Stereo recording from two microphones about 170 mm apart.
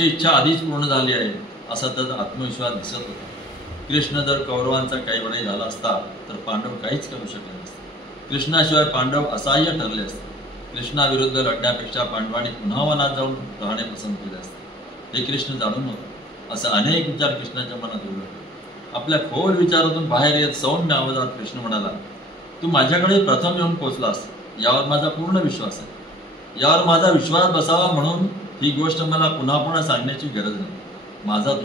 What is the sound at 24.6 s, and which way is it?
A man's voice, 25° left (ahead or behind).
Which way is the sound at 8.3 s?
25° left (ahead or behind).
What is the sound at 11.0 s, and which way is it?
A man's voice, 30° left (ahead or behind).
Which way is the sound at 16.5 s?
25° left (ahead or behind).